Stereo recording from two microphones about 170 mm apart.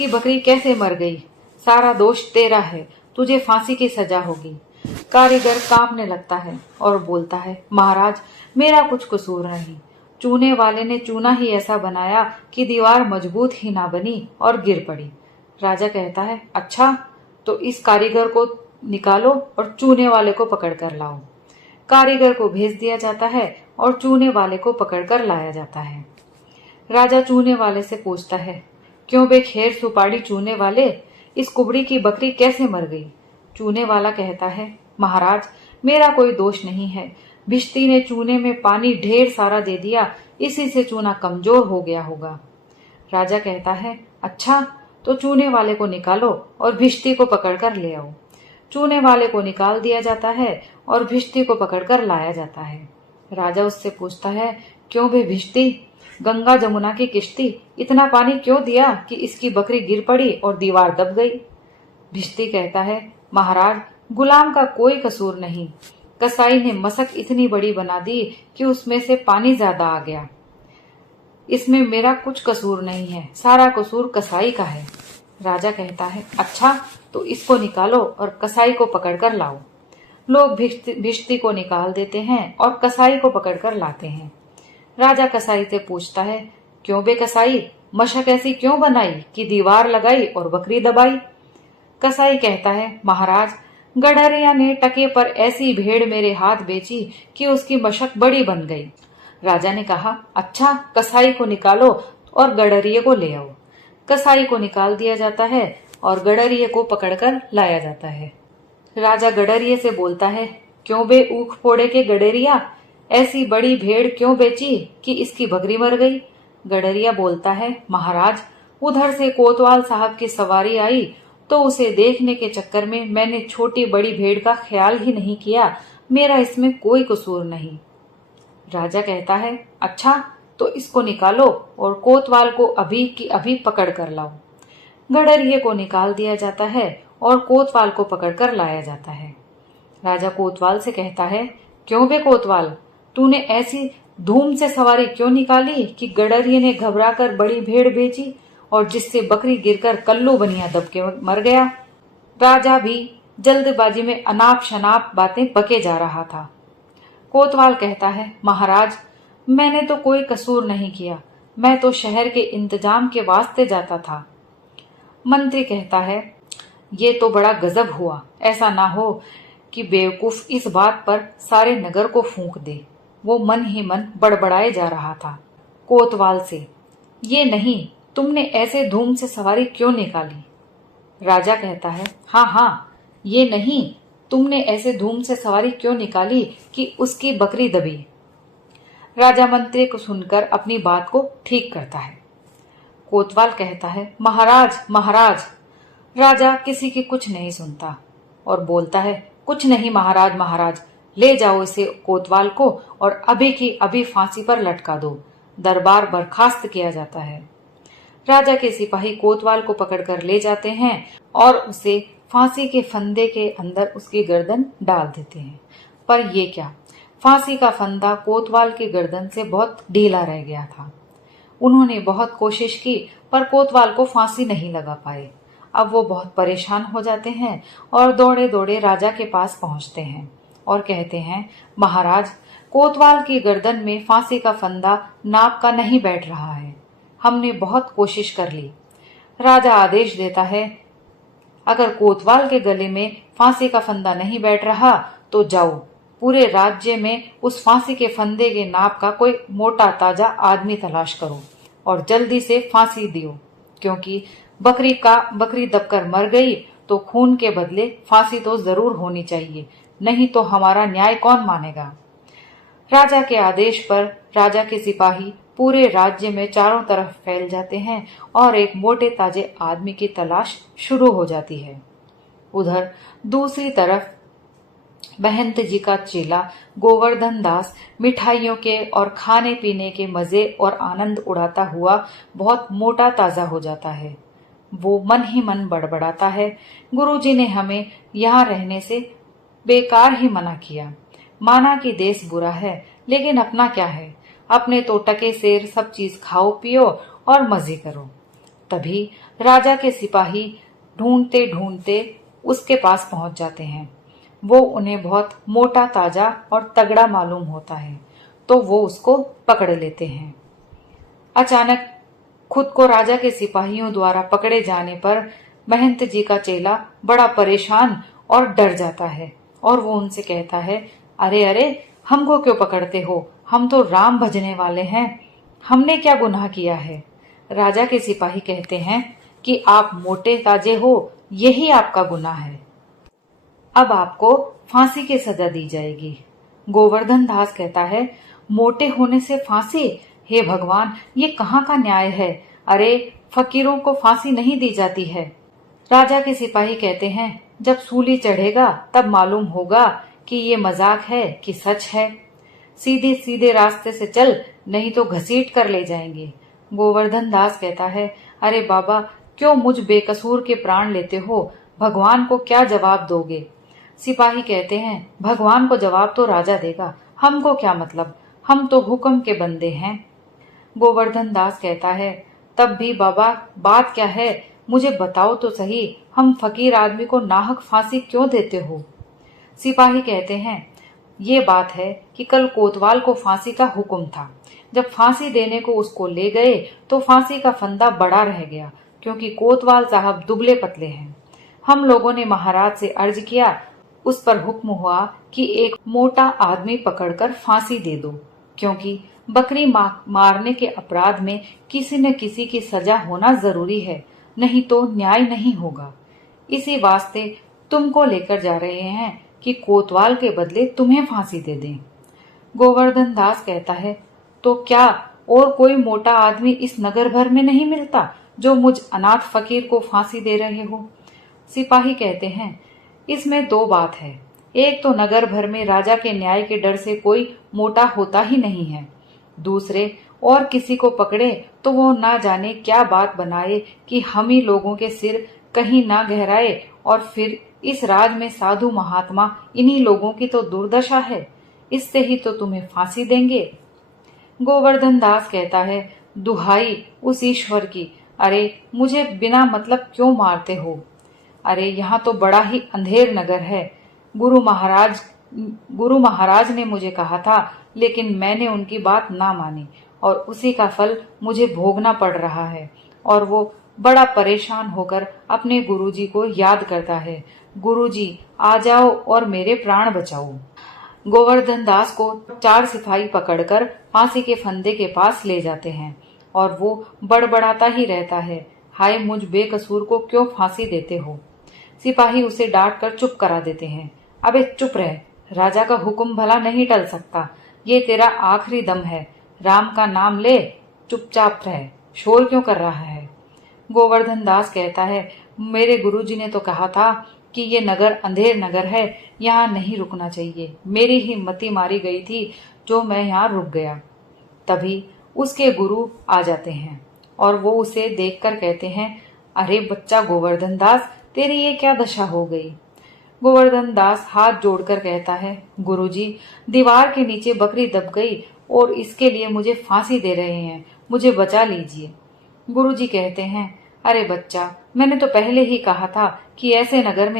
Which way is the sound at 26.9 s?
30° left (ahead or behind).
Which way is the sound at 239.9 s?
30° left (ahead or behind).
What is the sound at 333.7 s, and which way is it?
A woman's voice, 30° left (ahead or behind).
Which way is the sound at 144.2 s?
30° left (ahead or behind).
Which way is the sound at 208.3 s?
30° left (ahead or behind).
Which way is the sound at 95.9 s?
30° left (ahead or behind).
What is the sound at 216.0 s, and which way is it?
Speech, 30° left (ahead or behind).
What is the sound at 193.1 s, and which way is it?
Speech, 30° left (ahead or behind).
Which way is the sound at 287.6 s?
30° left (ahead or behind).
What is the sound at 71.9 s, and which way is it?
A woman's voice, 25° left (ahead or behind).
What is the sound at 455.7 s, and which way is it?
Speech, 30° left (ahead or behind).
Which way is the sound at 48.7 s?
30° left (ahead or behind).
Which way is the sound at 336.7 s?
30° left (ahead or behind).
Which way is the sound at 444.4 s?
30° left (ahead or behind).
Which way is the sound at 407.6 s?
30° left (ahead or behind).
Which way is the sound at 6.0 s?
30° left (ahead or behind).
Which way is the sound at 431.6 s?
30° left (ahead or behind).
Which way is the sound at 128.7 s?
30° left (ahead or behind).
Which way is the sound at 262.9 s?
30° left (ahead or behind).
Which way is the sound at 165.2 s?
30° left (ahead or behind).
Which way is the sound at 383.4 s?
30° left (ahead or behind).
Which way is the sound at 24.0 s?
30° left (ahead or behind).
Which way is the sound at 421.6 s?
30° left (ahead or behind).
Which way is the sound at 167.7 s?
30° left (ahead or behind).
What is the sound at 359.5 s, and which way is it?
Speech, 30° left (ahead or behind).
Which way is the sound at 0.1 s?
25° left (ahead or behind).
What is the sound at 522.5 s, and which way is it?
A woman's voice, 30° left (ahead or behind).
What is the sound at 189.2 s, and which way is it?
Speech, 30° left (ahead or behind).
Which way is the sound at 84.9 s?
30° left (ahead or behind).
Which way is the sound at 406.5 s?
30° left (ahead or behind).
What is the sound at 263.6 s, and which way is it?
A woman's voice, 30° left (ahead or behind).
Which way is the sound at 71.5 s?
30° left (ahead or behind).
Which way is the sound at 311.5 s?
30° left (ahead or behind).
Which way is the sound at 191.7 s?
35° left (ahead or behind).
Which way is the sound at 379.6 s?
35° left (ahead or behind).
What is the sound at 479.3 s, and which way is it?
Speech, 30° left (ahead or behind).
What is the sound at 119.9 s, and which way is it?
A woman's voice, 30° left (ahead or behind).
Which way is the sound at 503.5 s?
30° left (ahead or behind).